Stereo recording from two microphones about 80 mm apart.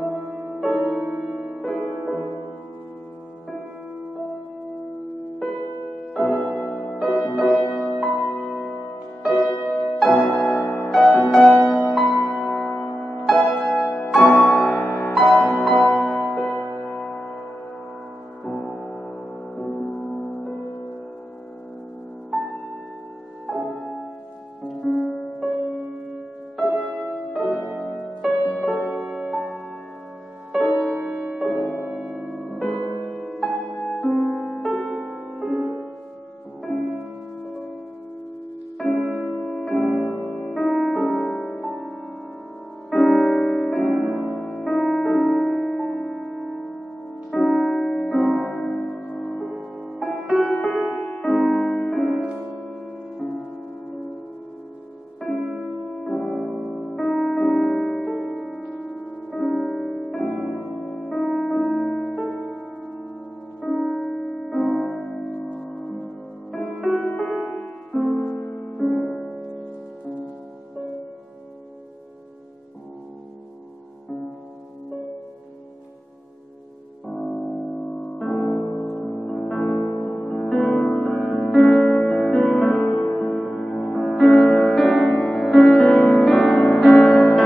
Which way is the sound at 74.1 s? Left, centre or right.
Centre.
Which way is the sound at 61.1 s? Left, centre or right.
Centre.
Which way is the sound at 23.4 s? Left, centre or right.
Centre.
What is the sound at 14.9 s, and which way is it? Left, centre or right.
Music, left.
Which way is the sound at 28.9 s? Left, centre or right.
Centre.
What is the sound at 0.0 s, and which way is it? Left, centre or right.
Music, centre.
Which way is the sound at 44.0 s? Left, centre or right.
Centre.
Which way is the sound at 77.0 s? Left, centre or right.
Centre.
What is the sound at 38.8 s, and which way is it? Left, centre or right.
Music, centre.